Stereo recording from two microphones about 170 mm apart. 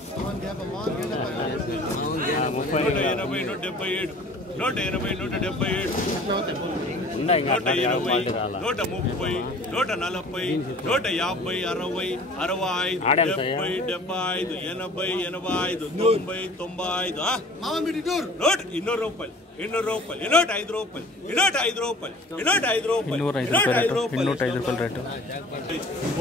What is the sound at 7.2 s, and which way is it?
A man's voice, 40° left (ahead or behind).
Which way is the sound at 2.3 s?
50° left (ahead or behind).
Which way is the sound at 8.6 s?
5° left (ahead or behind).